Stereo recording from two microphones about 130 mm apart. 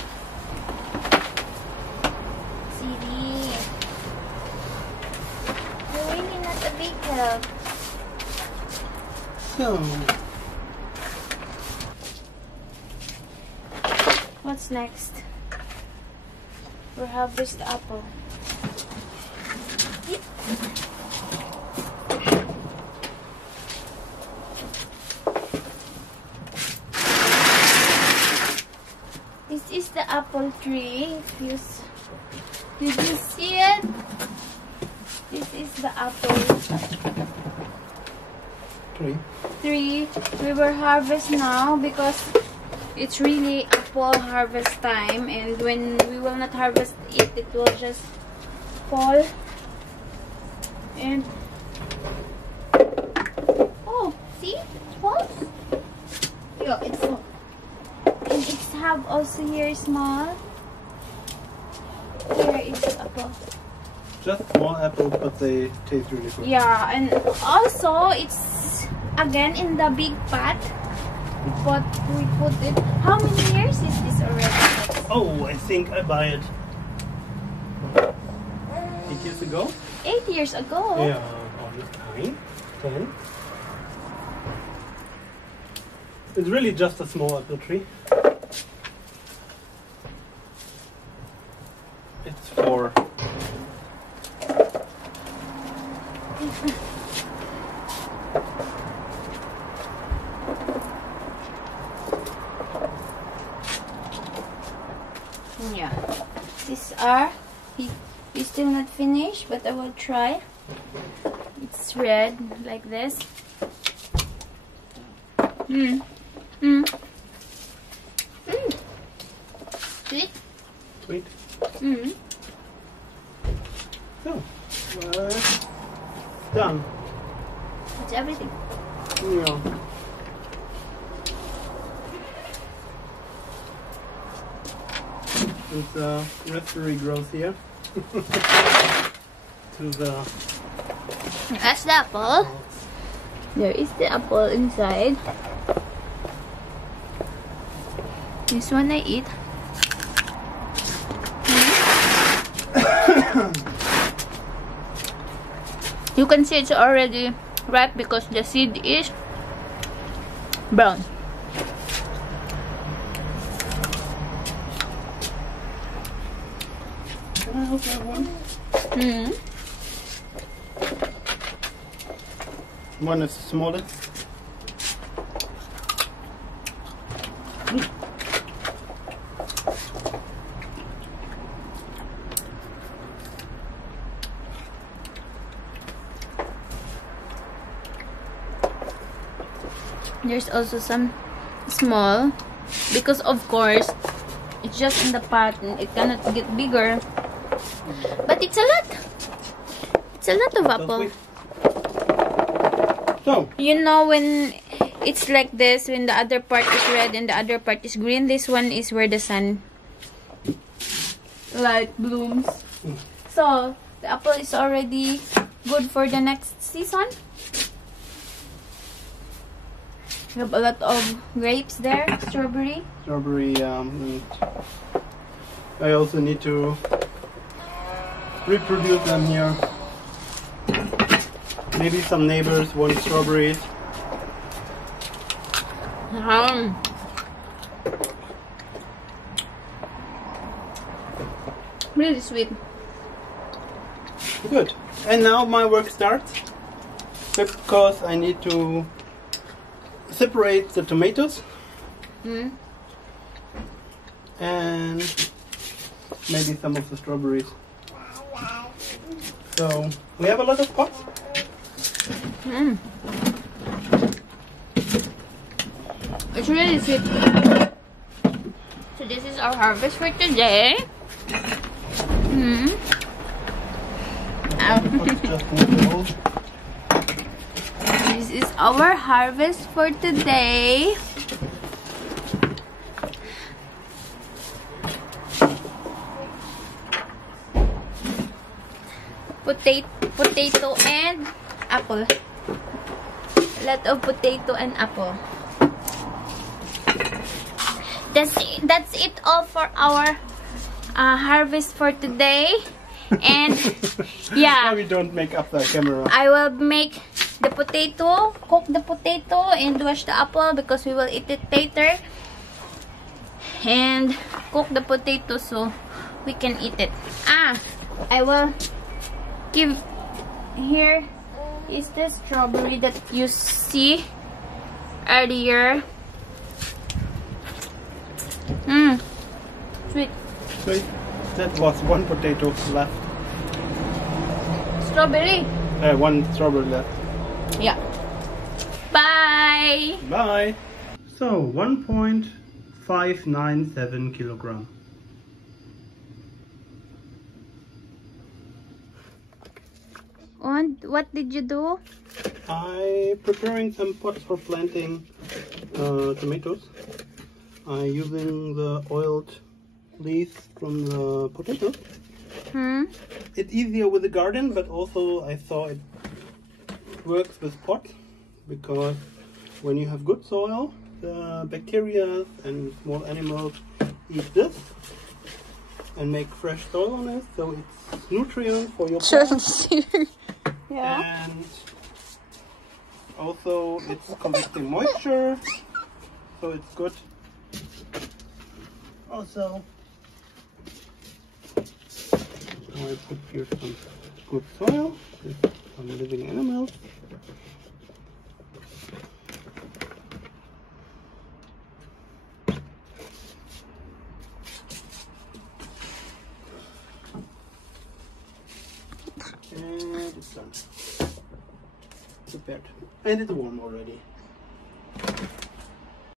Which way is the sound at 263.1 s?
10° left (ahead or behind).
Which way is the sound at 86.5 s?
10° left (ahead or behind).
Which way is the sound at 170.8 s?
10° left (ahead or behind).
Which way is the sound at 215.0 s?
10° left (ahead or behind).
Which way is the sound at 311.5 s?
10° left (ahead or behind).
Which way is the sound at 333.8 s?
15° right (ahead or behind).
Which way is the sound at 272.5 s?
15° left (ahead or behind).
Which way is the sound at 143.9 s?
10° left (ahead or behind).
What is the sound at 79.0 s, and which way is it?
Speech, 15° left (ahead or behind).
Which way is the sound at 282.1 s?
10° left (ahead or behind).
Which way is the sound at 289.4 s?
10° right (ahead or behind).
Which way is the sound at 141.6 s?
Centre (ahead or behind).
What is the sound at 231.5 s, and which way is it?
Speech, 10° left (ahead or behind).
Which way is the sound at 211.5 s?
10° left (ahead or behind).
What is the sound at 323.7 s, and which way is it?
A woman's voice, 5° right (ahead or behind).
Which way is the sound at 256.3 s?
10° left (ahead or behind).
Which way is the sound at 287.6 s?
15° left (ahead or behind).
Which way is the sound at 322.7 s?
15° right (ahead or behind).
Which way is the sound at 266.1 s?
Centre (ahead or behind).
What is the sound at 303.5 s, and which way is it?
Speech, 10° left (ahead or behind).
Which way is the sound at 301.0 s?
5° right (ahead or behind).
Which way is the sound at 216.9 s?
10° left (ahead or behind).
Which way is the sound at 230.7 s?
15° left (ahead or behind).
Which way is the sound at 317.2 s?
10° left (ahead or behind).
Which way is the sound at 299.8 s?
10° left (ahead or behind).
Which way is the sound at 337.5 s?
10° right (ahead or behind).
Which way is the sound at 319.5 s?
10° left (ahead or behind).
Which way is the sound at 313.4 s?
10° left (ahead or behind).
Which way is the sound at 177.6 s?
15° left (ahead or behind).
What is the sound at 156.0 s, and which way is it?
Speech, 5° right (ahead or behind).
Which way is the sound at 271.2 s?
10° right (ahead or behind).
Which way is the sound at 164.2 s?
10° left (ahead or behind).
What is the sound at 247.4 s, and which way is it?
Speech, 10° left (ahead or behind).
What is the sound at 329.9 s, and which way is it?
A woman's voice, 15° right (ahead or behind).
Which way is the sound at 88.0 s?
10° left (ahead or behind).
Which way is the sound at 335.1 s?
10° right (ahead or behind).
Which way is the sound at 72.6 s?
10° left (ahead or behind).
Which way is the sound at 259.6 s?
15° left (ahead or behind).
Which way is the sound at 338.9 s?
10° right (ahead or behind).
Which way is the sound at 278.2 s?
Centre (ahead or behind).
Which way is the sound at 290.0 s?
10° left (ahead or behind).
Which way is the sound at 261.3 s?
10° left (ahead or behind).